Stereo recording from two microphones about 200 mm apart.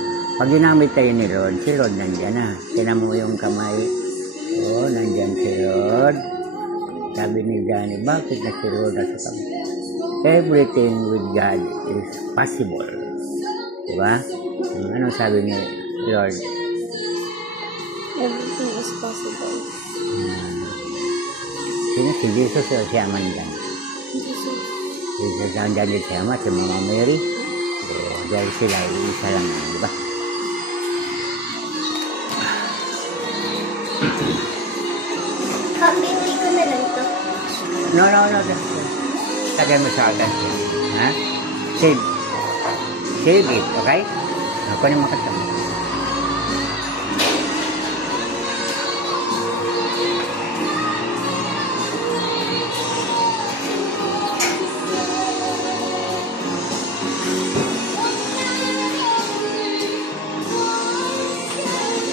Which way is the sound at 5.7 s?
75° right (ahead or behind).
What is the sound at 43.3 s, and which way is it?
Music, 50° right (ahead or behind).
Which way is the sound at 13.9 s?
70° right (ahead or behind).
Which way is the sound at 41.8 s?
55° right (ahead or behind).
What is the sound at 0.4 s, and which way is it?
Speech, 70° right (ahead or behind).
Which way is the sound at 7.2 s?
65° right (ahead or behind).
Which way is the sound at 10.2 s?
75° right (ahead or behind).